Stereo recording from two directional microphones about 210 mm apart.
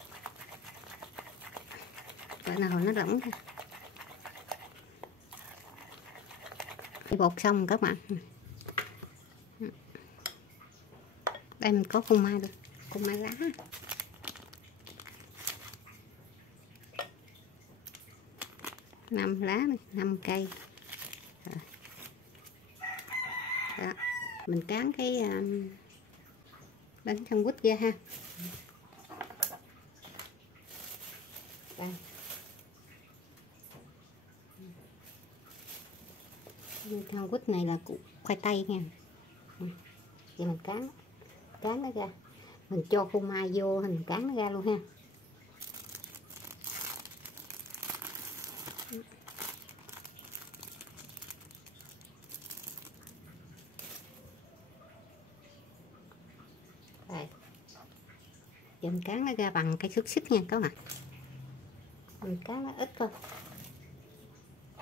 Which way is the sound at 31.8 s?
25° left (ahead or behind).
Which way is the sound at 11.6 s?
45° left (ahead or behind).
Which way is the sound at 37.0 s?
25° left (ahead or behind).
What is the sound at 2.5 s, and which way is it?
Speech, 50° left (ahead or behind).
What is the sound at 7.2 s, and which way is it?
Speech, 40° left (ahead or behind).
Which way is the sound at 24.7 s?
50° left (ahead or behind).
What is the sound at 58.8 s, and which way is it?
Speech, 35° left (ahead or behind).